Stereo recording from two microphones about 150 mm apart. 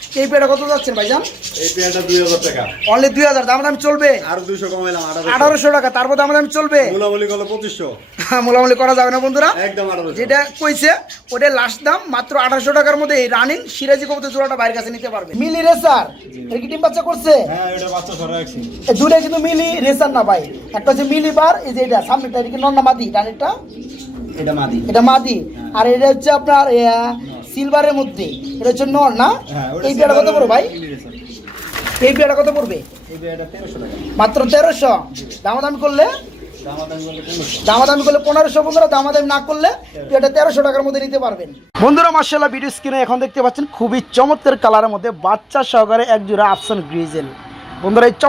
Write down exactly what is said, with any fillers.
এই পেয়ারটা কত যাচ্ছেন ভাইজান? এই পেয়ারটা দুই হাজার টাকা। অনলি দুই হাজার। দাম দাম চলবে? আর দুইশো কমাইলাম আঠারোশো টাকা। তারপর দাম দাম চলবে? মূলামূলি করলে পঁচিশশো। মূলামূলি করা যাবে না বন্ধুরা, একদম আঠারোশো। যেটা কইছে ওটা লাস্ট দাম মাত্র আঠারোশো টাকার মধ্যে এই রানিং সিরাজি কবুতর জোড়াটা বাইরের কাছে নিতে পারবে। মিলি রেসার এর কি ডিম বাচ্চা করছে? হ্যাঁ এটা বাচ্চা ছড়া রাখছি। এই দুটো কিন্তু মিলি রেসার না ভাই, একটা হচ্ছে মিলি বার, এই যে এটা সামনেটা এটা কি নন্না মাদি, ডানেরটা এটা মাদি, এটা মাদি। আর এটা হচ্ছে আপনার সিলভারের মধ্যে, এটা হচ্ছে নর না? এই পেয়ারটা কত পড়বে ভাই? এই পেয়ারটা কত পড়বে? এই পেয়ারটা তেরোশো টাকা। মাত্র তেরোশো। দামাদামি করলে? দামাদামি করলে পনেরোশো। বন্ধুরা দামাদামি না করলে পেয়ারটা তেরোশো টাকার মধ্যে নিতে পারবেন। বন্ধুরা মাশাআল্লাহ ভিডিও স্ক্রিনে এখন দেখতে পাচ্ছেন খুবই চমৎকার কালারের মধ্যে বাচ্চা সহকারে এক জোড়া আফসান গ্রিজেল। বন্ধুরা এই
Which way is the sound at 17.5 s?
55° right (ahead or behind).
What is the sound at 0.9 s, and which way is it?
Speech, 25° right (ahead or behind).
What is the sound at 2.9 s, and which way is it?
A man's voice, centre (ahead or behind).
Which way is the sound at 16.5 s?
Centre (ahead or behind).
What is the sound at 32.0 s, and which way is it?
A man's voice, 15° left (ahead or behind).